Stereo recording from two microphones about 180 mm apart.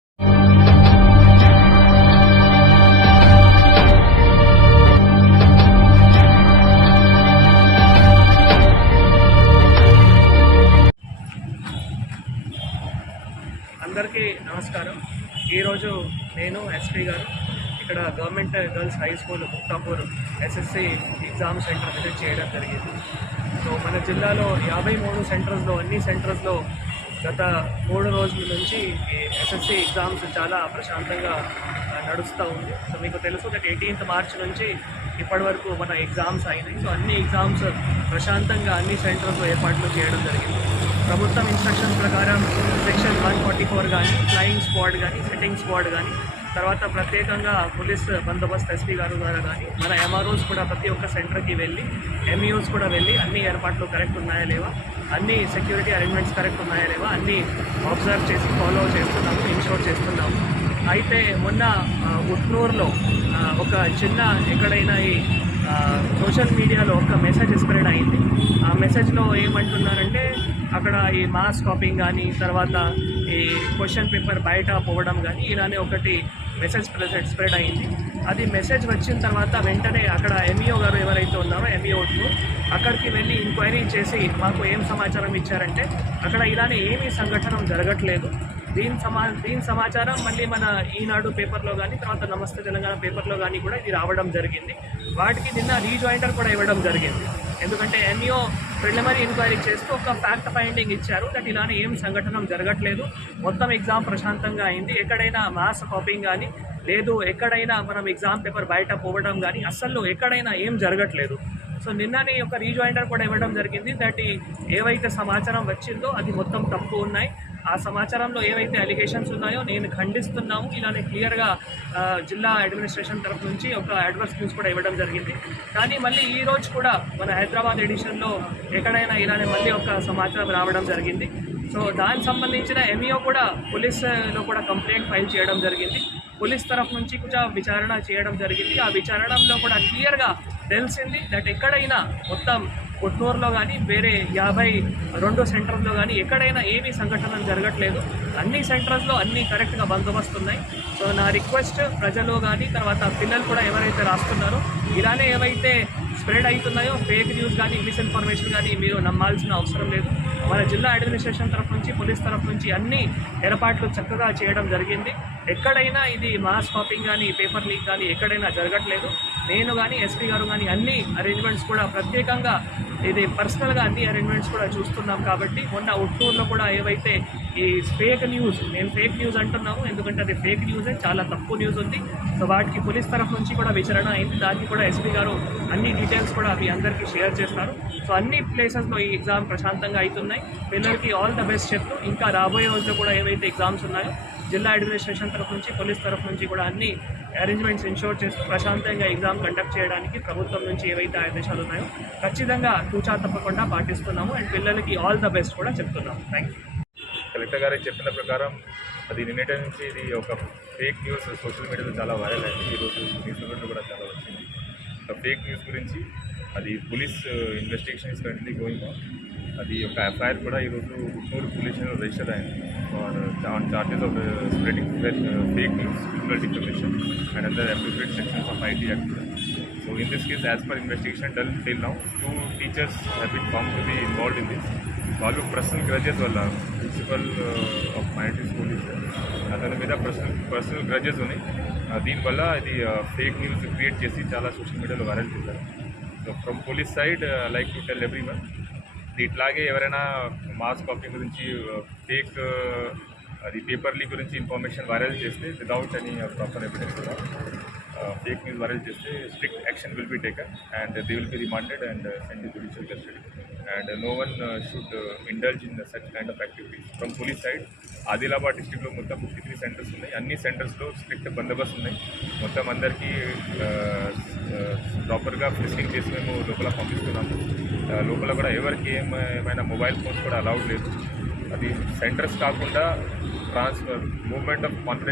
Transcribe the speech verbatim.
అందరికీ నమస్కారం. ఈరోజు నేను ఎస్పీ గారు ఇక్కడ government girls high school Muktapur SSC exam centre visit చేయడం జరిగింది. సో మన జిల్లాలో యాభై మూడు సెంటర్స్లో అన్ని సెంటర్స్లో గత మూడు రోజుల నుంచి ఈ ఎస్ఎస్సి ఎగ్జామ్స్ చాలా ప్రశాంతంగా నడుస్తూ ఉంది. సో మీకు తెలుసు దట్ ఎయిటీన్త్ మార్చ్ నుంచి ఇప్పటి వరకు మన ఎగ్జామ్స్ అయినాయి. సో అన్ని ఎగ్జామ్స్ ప్రశాంతంగా అన్ని సెంటర్స్లో ఏర్పాట్లు చేయడం జరిగింది. ప్రభుత్వం ఇన్స్ట్రక్షన్స్ ప్రకారం సెక్షన్ వన్ ఫార్టీ ఫోర్ కానీ, ఫ్లయింగ్ స్క్వాడ్ కానీ, సిట్టింగ్ స్క్వాడ్ కానీ, తర్వాత ప్రత్యేకంగా పోలీస్ బందోబస్తు ఎస్పీ గారు ద్వారా కానీ మన ఎంఆర్ఓస్ కూడా ప్రతి ఒక్క సెంటర్కి వెళ్ళి, ఎంఈఓస్ కూడా వెళ్ళి అన్ని ఏర్పాట్లు కరెక్ట్ ఉన్నాయా లేవా, అన్ని సెక్యూరిటీ అరేంజ్మెంట్స్ కరెక్ట్ ఉన్నాయా లేవా అన్నీ అబ్జర్వ్ చేసి ఫాలో చేస్తున్నాము, ఇన్షూర్ చేస్తున్నాము. అయితే మొన్న ఉట్నూరులో ఒక చిన్న ఎక్కడైనా ఈ సోషల్ మీడియాలో ఒక మెసేజ్ స్ప్రెడ్ అయింది. ఆ మెసేజ్లో ఏమంటున్నారంటే అక్కడ ఈ మాస్ కాపింగ్ కానీ, తర్వాత ఈ క్వశ్చన్ పేపర్ బయట పోవడం కానీ ఇలానే ఒకటి మెసేజ్ స్ప్రెడ్ అయింది. అది మెసేజ్ వచ్చిన తర్వాత వెంటనే అక్కడ ఎంఈఓ గారు ఎవరైతే ఉన్నారో ఎంఈఓకు అక్కడికి వెళ్ళి ఎంక్వైరీ చేసి మాకు ఏం సమాచారం ఇచ్చారంటే అక్కడ ఇలానే ఏమీ సంఘటన జరగట్లేదు. దీని సమా దీని సమాచారం మళ్ళీ మన ఈనాడు పేపర్లో కానీ, తర్వాత నమస్తే తెలంగాణ పేపర్లో కానీ కూడా ఇది రావడం జరిగింది. వాటికి నిన్న రీజాయింటర్ కూడా ఇవ్వడం జరిగింది. ఎందుకంటే ఎంఈఓ ప్రిలిమినరీ ఎంక్వైరీ చేస్తూ ఒక ఫ్యాక్ట్ ఫైండింగ్ ఇచ్చారు దట్ ఇలానే ఏం సంఘటన జరగట్లేదు, మొత్తం ఎగ్జామ్ ప్రశాంతంగా అయింది, ఎక్కడైనా మాస్ కాపింగ్ కానీ లేదు, ఎక్కడైనా మనం ఎగ్జామ్ పేపర్ బయట పోవడం కానీ అస్సలు ఎక్కడైనా ఏం జరగట్లేదు. సో నిన్ననే ఒక రీజాయింటర్ కూడా ఇవ్వడం జరిగింది దట్ ఏవైతే సమాచారం వచ్చిందో అది మొత్తం తప్పు ఉన్నాయి. ఆ సమాచారంలో ఏవైతే అలిగేషన్స్ ఉన్నాయో నేను ఖండిస్తున్నాము. ఇలానే క్లియర్గా జిల్లా అడ్మినిస్ట్రేషన్ తరఫు నుంచి ఒక అడ్వర్స్ న్యూస్ కూడా ఇవ్వడం జరిగింది. కానీ మళ్ళీ ఈరోజు కూడా మన హైదరాబాద్ ఎడిషన్లో ఎక్కడైనా ఇలానే మళ్ళీ ఒక సమాచారం రావడం జరిగింది. సో దానికి సంబంధించిన ఎంఈఓ కూడా పోలీసులో కూడా కంప్లైంట్ ఫైల్ చేయడం జరిగింది. పోలీస్ తరఫు నుంచి కొంచెం విచారణ చేయడం జరిగింది. ఆ విచారణలో కూడా క్లియర్గా తెలిసింది దట్ ఎక్కడైనా మొత్తం ఉట్నూరులో కానీ వేరే యాభై రెండు సెంటర్స్లో కానీ ఎక్కడైనా ఏమీ సంఘటనలు జరగట్లేదు. అన్ని సెంటర్స్లో అన్నీ కరెక్ట్గా బందోబస్తు ఉన్నాయి. సో నా రిక్వెస్ట్ ప్రజలు కానీ, తర్వాత పిల్లలు కూడా ఎవరైతే రాస్తున్నారో ఇలానే ఏవైతే స్ప్రెడ్ అవుతున్నాయో ఫేక్ న్యూస్ కానీ, మిస్ఇన్ఫర్మేషన్ కానీ మీరు నమ్మాల్సిన అవసరం లేదు. మన జిల్లా అడ్మినిస్ట్రేషన్ తరఫు నుంచి, పోలీస్ తరఫు నుంచి అన్ని ఏర్పాట్లు చక్కగా చేయడం జరిగింది. ఎక్కడైనా ఇది మాస్ కాపింగ్ కానీ, పేపర్ లీక్ కానీ ఎక్కడైనా జరగట్లేదు. నేను కానీ, ఎస్పీ గారు కానీ అన్ని అరేంజ్మెంట్స్ కూడా ప్రత్యేకంగా ఇది పర్సనల్గా అన్ని అరేంజ్మెంట్స్ కూడా చూస్తున్నాం. కాబట్టి మొన్న ఉట్నూరులో కూడా ఏవైతే ఈ ఫేక్ న్యూస్, నేను ఫేక్ న్యూస్ అంటున్నాము ఎందుకంటే అది ఫేక్ న్యూసే, చాలా తప్పు న్యూస్ ఉంది. సో వాటికి పోలీస్ తరఫు నుంచి కూడా విచారణ అయింది. దానికి కూడా ఎస్పీ గారు అన్ని డీటెయిల్స్ కూడా మీ అందరికీ షేర్ చేస్తారు. సో అన్ని ప్లేసెస్లో ఈ ఎగ్జామ్ ప్రశాంతంగా అవుతున్నాయి. పిల్లలకి ఆల్ ద బెస్ట్ చెప్తూ ఇంకా రాబోయే రోజుల్లో కూడా ఏవైతే ఎగ్జామ్స్ ఉన్నాయో జిల్లా అడ్మినిస్ట్రేషన్ తరఫు నుంచి, పోలీస్ తరఫు నుంచి కూడా అన్ని అరేంజ్మెంట్స్ ఇన్షూర్ చేస్తూ ప్రశాంతంగా ఎగ్జామ్ కండక్ట్ చేయడానికి ప్రభుత్వం నుంచి ఏవైతే ఆదేశాలు ఉన్నాయో ఖచ్చితంగా తూచా తప్పకుండా పాటిస్తున్నాము. అండ్ పిల్లలకి ఆల్ ద బెస్ట్ కూడా చెప్తున్నాము. Thank you. కలెక్టర్ గారు చెప్పిన ప్రకారం అది నిన్నటి నుంచి ఇది ఒక ఫేక్ న్యూస్ సోషల్ మీడియాలో చాలా వైరల్ అయింది. ఈరోజు న్యూస్ పేపర్లో కూడా చాలా వచ్చింది. ఒక ఫేక్ న్యూస్ గురించి అది police investigation is currently going on. అది ఒక ఎఫ్ఐఆర్ కూడా ఈరోజు ఉట్నూరు పోలీస్ స్టేషన్లో రిజిస్టర్ అయింది on charges of spreading fake news, criminal declaration and other appropriate sections of IT act. So in this case, as per investigation done till now, two teachers have been found to be involved in this. వాళ్ళు personal grudges వల్ల principal of minority school అతని మీద personal personal grudges ఉన్నాయి. దీనివల్ల ఇది fake news create చేసి చాలా social మీడియాలో వైరల్ చేశారు. So from police side like to tell every one, ఇట్లాగే ఎవరైనా మాస్ కాపింగ్ గురించి, ఫేక్ అది పేపర్ లీక్ గురించి ఇన్ఫర్మేషన్ వైరల్ చేస్తే వితౌట్ ఎనీ ప్రాపర్ ఎవిడెన్స్ కూడా ఫేక్ న్యూస్ వైరల్ చేస్తే strict action will be taken and they will be remanded and send to judicial custody. And uh, no one uh, should uh, indulge in uh, such kind of activities. From police side, Adilabad district lo మొత్తం fifty-three centers ఉన్నాయి. అన్ని సెంటర్స్లో strict బందోబస్తు ఉన్నాయి. మొత్తం అందరికీ ప్రాపర్గా frisking చేసి మేము లోపల పంపిస్తున్నాము. లోపల కూడా ఎవరికి ఏమైనా మొబైల్ ఫోన్స్ కూడా అలౌడ్ లేదు. అది సెంటర్స్ కాకుండా ట్రాన్స్ఫర్ మూవ్మెంట్ ఆఫ్ కాన్ఫిడెన్స్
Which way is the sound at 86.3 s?
20° right (ahead or behind).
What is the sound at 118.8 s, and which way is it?
A man's voice, 25° right (ahead or behind).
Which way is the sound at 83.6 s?
15° right (ahead or behind).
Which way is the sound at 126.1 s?
25° right (ahead or behind).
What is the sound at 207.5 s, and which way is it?
Speech, 10° right (ahead or behind).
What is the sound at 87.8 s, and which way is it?
Speech, 20° right (ahead or behind).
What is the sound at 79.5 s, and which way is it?
Speech, 20° right (ahead or behind).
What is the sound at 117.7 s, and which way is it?
A man's voice, 20° right (ahead or behind).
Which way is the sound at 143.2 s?
20° right (ahead or behind).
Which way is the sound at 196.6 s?
20° right (ahead or behind).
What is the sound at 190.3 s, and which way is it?
A man's voice, 25° right (ahead or behind).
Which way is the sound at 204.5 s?
25° right (ahead or behind).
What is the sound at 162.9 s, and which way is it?
A man's voice, 25° right (ahead or behind).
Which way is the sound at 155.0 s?
20° right (ahead or behind).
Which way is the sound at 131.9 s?
20° right (ahead or behind).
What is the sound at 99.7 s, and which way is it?
A man's voice, 20° right (ahead or behind).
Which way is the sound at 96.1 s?
20° right (ahead or behind).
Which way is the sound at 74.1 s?
20° right (ahead or behind).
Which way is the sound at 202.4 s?
20° right (ahead or behind).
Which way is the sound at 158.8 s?
20° right (ahead or behind).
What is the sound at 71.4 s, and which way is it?
Speech, 20° right (ahead or behind).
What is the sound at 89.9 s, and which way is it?
Speech, 20° right (ahead or behind).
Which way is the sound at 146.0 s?
25° right (ahead or behind).